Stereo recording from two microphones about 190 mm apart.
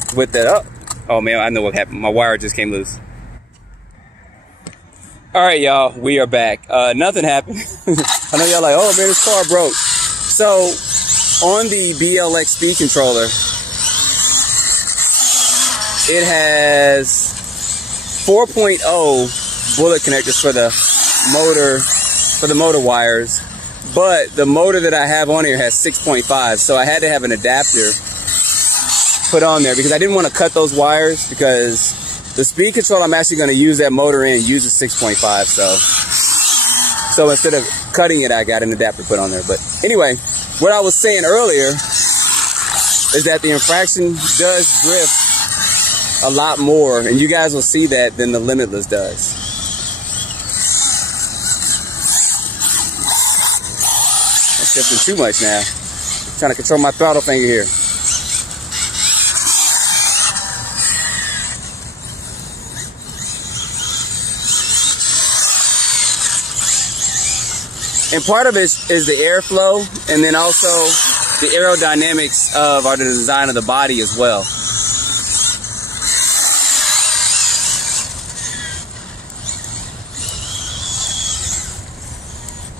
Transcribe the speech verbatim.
whip that up. Oh man, I know what happened. My wire just came loose. All right, y'all, we are back. Uh, nothing happened. I know y'all like, oh man, this car broke. So on the B L X speed controller, it has four point oh bullet connectors for the motor, for the motor wires, but the motor that I have on here has six point five, so I had to have an adapter put on there because I didn't want to cut those wires, because the speed control I'm actually going to use that motor in uses six point five, so so instead of cutting it, I got an adapter put on there. But anyway, what I was saying earlier is that the Infraction does drift a lot more, and you guys will see that, than the Limitless does. I'm shifting too much now. I'm trying to control my throttle finger here. And part of it is the airflow, and then also the aerodynamics of, or the design of the body as well.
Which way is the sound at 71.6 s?
15° right (ahead or behind).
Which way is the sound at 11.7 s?
20° right (ahead or behind).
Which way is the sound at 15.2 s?
Centre (ahead or behind).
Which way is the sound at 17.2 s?
Centre (ahead or behind).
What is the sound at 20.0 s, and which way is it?
Speech, centre (ahead or behind).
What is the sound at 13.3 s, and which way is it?
Squeal, 5° left (ahead or behind).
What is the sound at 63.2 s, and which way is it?
Mechanisms, 15° left (ahead or behind).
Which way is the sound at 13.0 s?
15° right (ahead or behind).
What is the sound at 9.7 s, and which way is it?
Caw, centre (ahead or behind).